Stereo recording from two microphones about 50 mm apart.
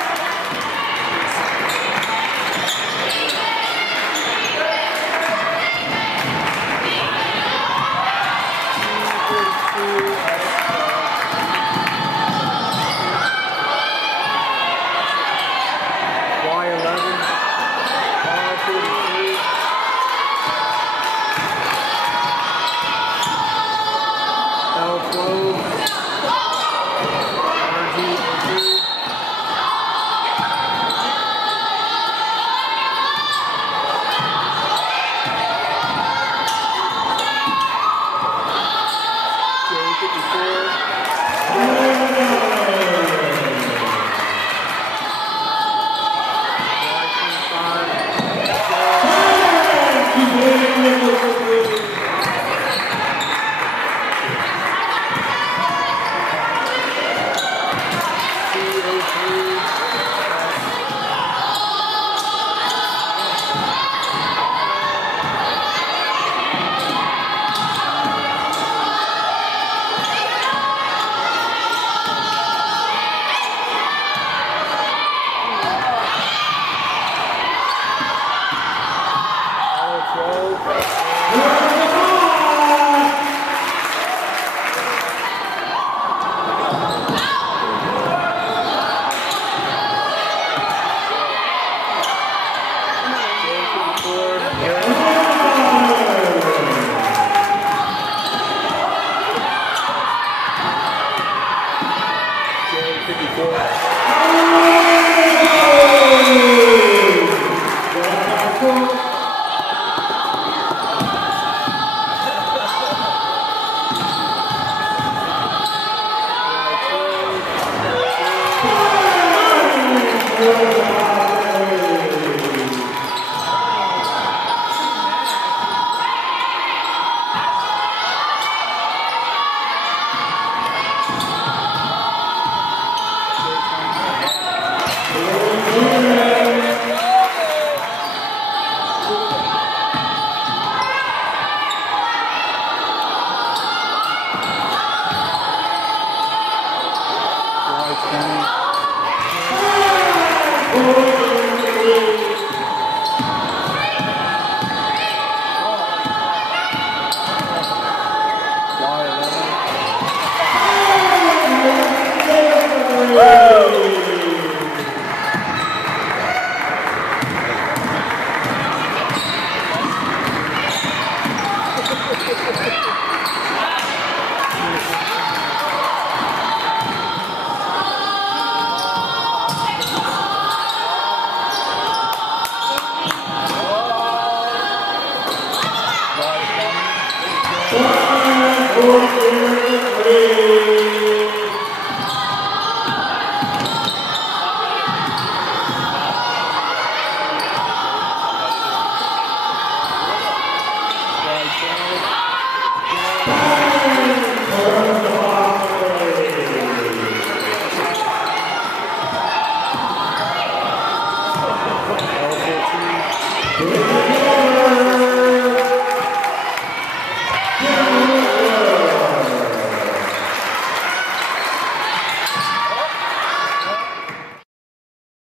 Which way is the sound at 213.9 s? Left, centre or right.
Centre.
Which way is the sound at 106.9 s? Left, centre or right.
Centre.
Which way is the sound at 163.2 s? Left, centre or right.
Centre.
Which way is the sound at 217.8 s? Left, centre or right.
Centre.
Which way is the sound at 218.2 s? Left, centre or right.
Centre.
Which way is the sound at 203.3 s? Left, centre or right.
Right.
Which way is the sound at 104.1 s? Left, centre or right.
Centre.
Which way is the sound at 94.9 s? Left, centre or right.
Centre.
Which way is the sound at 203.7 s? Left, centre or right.
Centre.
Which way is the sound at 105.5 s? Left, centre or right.
Centre.